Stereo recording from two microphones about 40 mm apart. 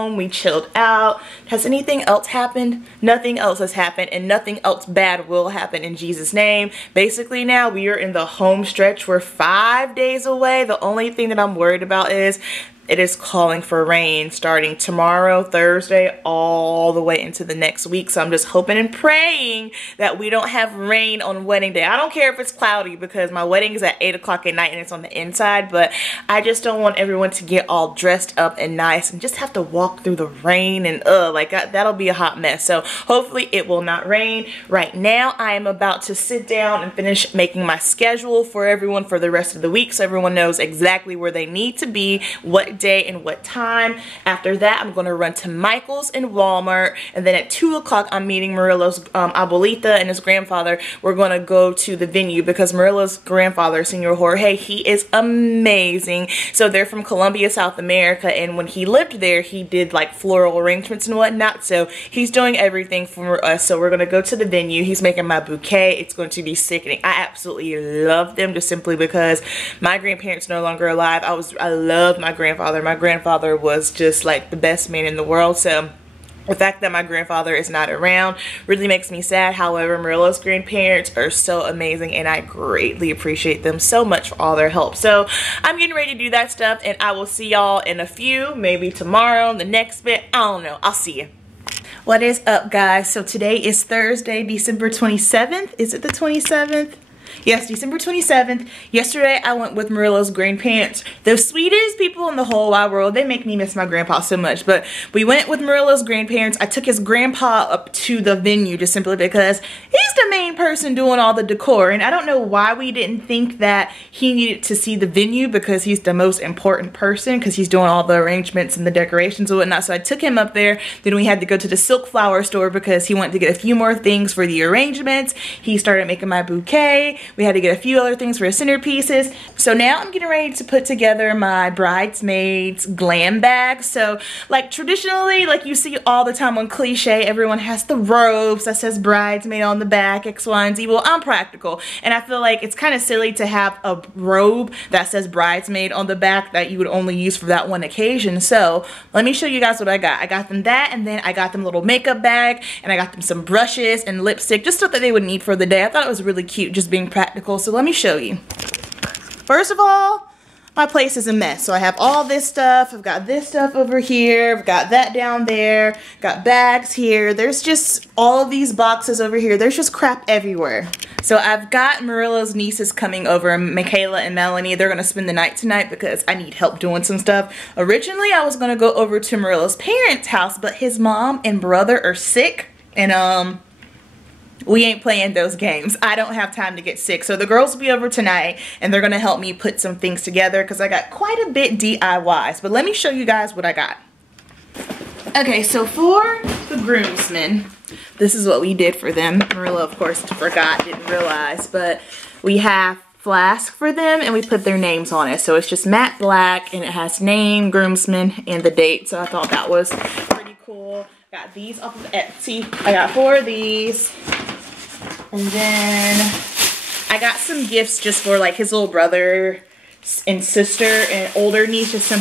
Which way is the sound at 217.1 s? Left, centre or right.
Centre.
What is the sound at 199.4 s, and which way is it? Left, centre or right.
Speech, centre.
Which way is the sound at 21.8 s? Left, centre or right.
Centre.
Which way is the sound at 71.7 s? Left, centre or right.
Centre.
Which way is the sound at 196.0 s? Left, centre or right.
Right.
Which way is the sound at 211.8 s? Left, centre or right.
Right.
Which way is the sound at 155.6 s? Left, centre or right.
Centre.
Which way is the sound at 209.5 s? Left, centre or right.
Left.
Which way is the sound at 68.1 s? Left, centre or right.
Centre.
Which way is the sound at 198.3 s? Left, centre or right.
Centre.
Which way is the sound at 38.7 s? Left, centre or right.
Left.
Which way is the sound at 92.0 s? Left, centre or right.
Centre.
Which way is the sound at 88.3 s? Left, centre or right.
Centre.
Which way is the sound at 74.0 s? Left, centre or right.
Centre.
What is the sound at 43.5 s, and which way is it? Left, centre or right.
Speech, centre.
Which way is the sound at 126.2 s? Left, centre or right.
Centre.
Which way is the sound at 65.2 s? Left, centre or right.
Centre.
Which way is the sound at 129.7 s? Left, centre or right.
Centre.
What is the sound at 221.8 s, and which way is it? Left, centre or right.
Speech, right.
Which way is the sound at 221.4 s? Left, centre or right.
Right.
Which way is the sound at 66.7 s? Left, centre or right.
Centre.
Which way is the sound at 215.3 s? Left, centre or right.
Centre.